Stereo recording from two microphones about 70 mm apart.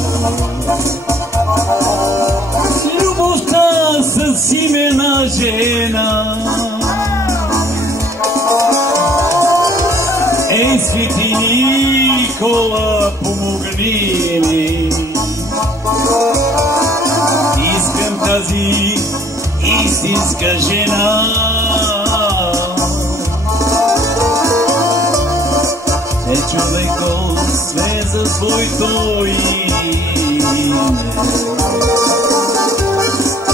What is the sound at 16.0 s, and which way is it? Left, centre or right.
Music, right.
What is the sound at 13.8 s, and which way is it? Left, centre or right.
Music, right.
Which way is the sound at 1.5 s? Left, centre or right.
Right.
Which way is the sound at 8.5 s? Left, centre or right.
Right.